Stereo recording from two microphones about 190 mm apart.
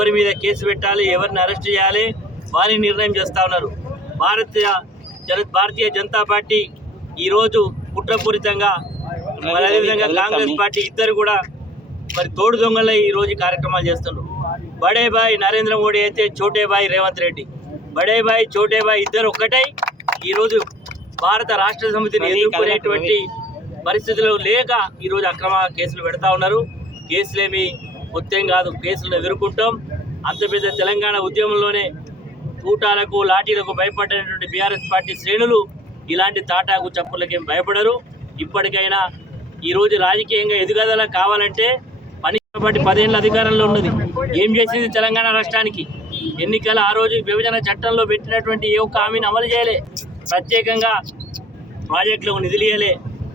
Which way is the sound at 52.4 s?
5° right (ahead or behind).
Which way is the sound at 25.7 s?
Centre (ahead or behind).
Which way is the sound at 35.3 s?
Centre (ahead or behind).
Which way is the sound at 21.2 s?
Centre (ahead or behind).